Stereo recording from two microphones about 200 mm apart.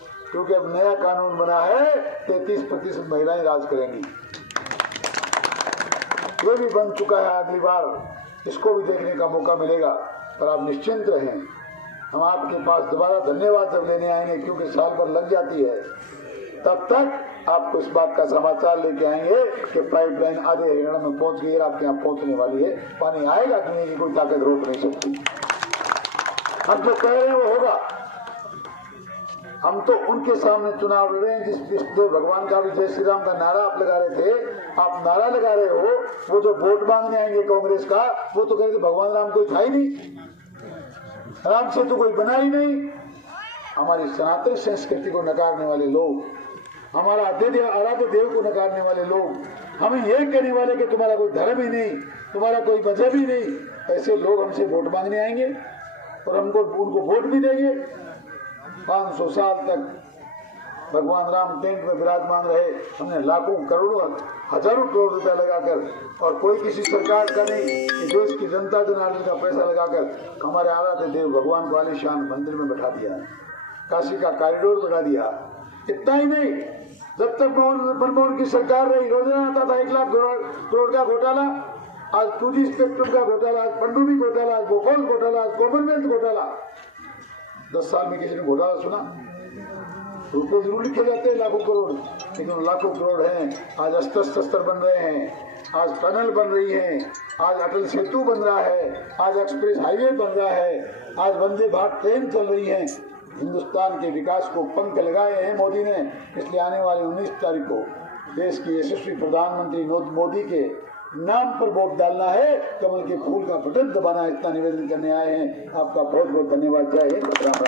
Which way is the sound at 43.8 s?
45° left (ahead or behind).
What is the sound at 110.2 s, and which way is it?
A man's voice, 40° left (ahead or behind).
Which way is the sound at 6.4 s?
35° left (ahead or behind).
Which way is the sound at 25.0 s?
Centre (ahead or behind).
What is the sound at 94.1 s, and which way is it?
A man's voice, 35° left (ahead or behind).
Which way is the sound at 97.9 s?
40° left (ahead or behind).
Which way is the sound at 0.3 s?
35° left (ahead or behind).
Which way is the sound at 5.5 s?
45° left (ahead or behind).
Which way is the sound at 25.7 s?
55° left (ahead or behind).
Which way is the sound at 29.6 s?
45° left (ahead or behind).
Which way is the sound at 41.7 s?
40° left (ahead or behind).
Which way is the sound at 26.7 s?
45° left (ahead or behind).